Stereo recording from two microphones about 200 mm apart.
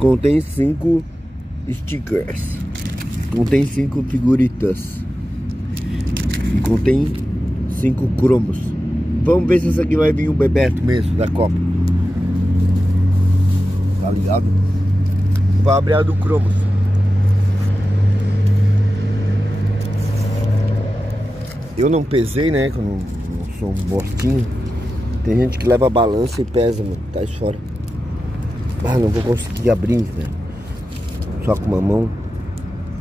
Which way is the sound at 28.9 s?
20° right (ahead or behind).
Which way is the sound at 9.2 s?
10° left (ahead or behind).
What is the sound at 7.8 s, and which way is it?
Speech, 35° right (ahead or behind).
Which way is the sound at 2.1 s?
10° left (ahead or behind).